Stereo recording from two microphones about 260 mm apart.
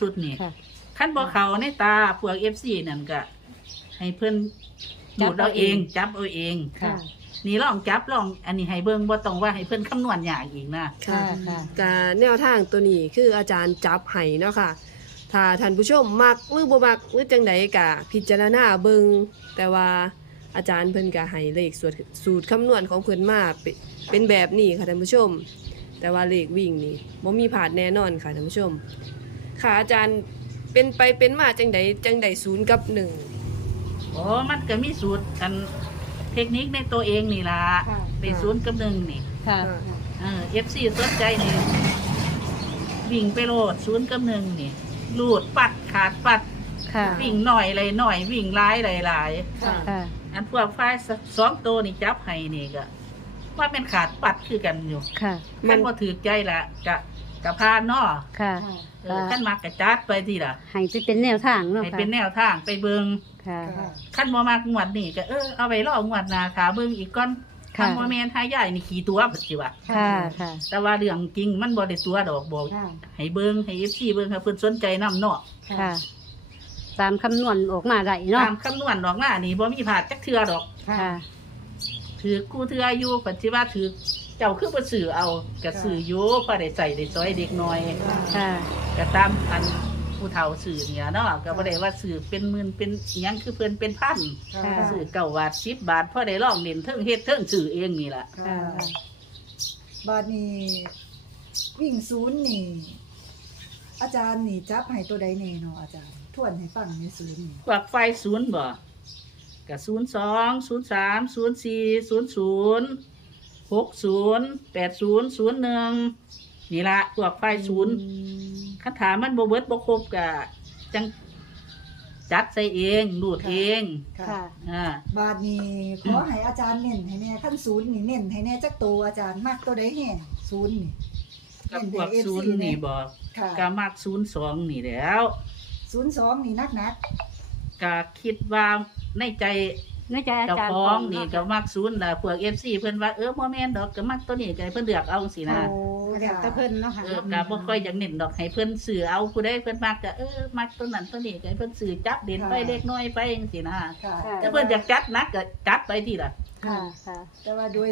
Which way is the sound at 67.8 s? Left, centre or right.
Centre.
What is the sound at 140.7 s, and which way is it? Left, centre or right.
Speech, centre.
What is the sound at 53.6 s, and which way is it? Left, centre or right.
A woman's voice, centre.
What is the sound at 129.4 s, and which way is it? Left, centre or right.
A woman's voice, right.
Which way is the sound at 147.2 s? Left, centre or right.
Centre.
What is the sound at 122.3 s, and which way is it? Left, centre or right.
Speech, centre.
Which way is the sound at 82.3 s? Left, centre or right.
Centre.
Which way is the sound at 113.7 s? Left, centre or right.
Centre.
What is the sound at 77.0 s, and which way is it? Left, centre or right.
A woman's voice, centre.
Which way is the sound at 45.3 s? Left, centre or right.
Centre.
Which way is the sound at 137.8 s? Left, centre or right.
Centre.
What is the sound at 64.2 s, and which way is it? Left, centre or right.
A woman's voice, centre.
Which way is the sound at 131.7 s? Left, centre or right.
Centre.